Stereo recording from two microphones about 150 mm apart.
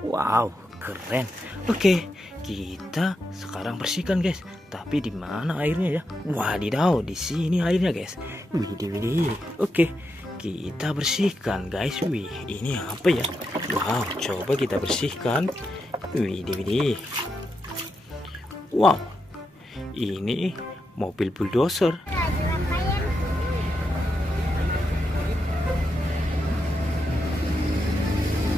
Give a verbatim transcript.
Wow, keren. Oke, kita sekarang bersihkan guys. Tapi di mana airnya ya? Wadidaw, di sini airnya guys. Widih, widih. Oke, kita bersihkan guys. Wih, ini apa ya? Wow, coba kita bersihkan. Widih, widih. Wow, ini mobil bulldozer.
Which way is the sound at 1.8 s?
Centre (ahead or behind).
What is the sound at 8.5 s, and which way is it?
Speech, 25° right (ahead or behind).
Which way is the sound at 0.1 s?
20° right (ahead or behind).